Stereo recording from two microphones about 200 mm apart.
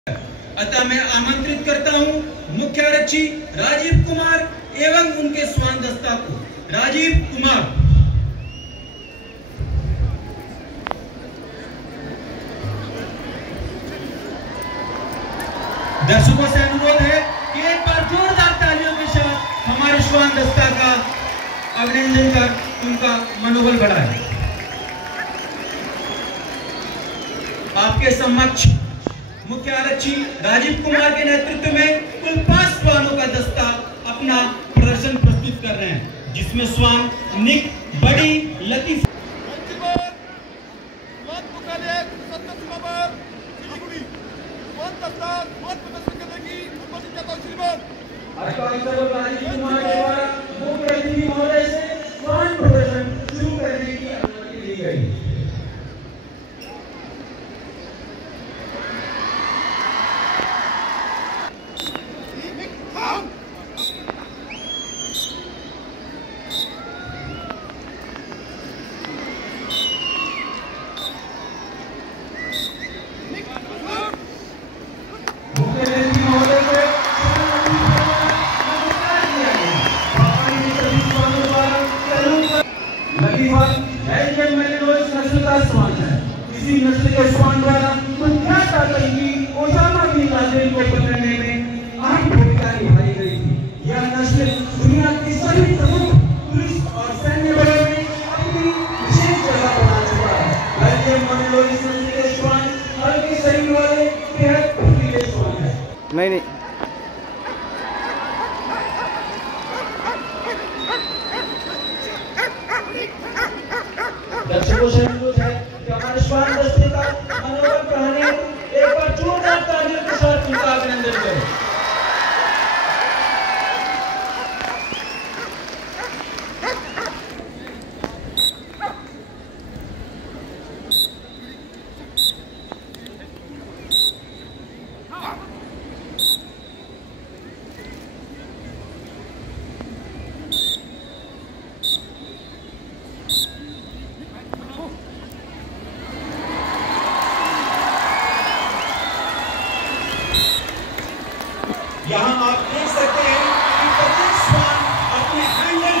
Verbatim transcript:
अतः मैं आमंत्रित करता हूं मुख्य आरक्षी राजीव कुमार एवं उनके स्वान दस्ता को। राजीव कुमार। दर्शकों से अनुरोध है कि एक बार जोरदार तालियों के साथ हमारे श्वान दस्ता का अभिनंदन कर उनका मनोबल बढ़ाएं। आपके समक्ष मुख्य आरक्षी राजीव कुमार के नेतृत्व में कुल पांच श्वानों का दस्ता अपना प्रदर्शन प्रस्तुत कर रहे हैं, जिसमें श्वान निक, बड़ी, लतीफ किसी नस्ल के श्वान द्वारा कुख्यात आतंकी ओसामा बिन लादेन को पकड़ने में अहम भूमिका निभाई गई थी। यह नस्ल दुनिया की सभी प्रमुख पुलिस और सैन्य बलों में अपनी विशेष जगह बना चुका है। बेल्जियम मोनिलो इस नस्ल के श्वान हल्के शरीर वाले बेहद फुर्तीले श्वान है। नहीं नहीं दर्शकों से अनुरोध है कि हमारे श्वान दस्ते का मनोबल बढ़ाने एक बार जोरदार तालियों के साथ उनका अभिनंदन करें। यहाँ आप देख सकते हैं कि प्रत्येक श्वान अपने हैंडल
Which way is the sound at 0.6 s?
65° left (ahead or behind).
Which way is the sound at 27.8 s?
55° left (ahead or behind).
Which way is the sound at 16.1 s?
65° left (ahead or behind).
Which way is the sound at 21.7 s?
65° left (ahead or behind).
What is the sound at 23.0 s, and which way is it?
Speech, 60° left (ahead or behind).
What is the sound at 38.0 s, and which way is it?
Speech, 35° left (ahead or behind).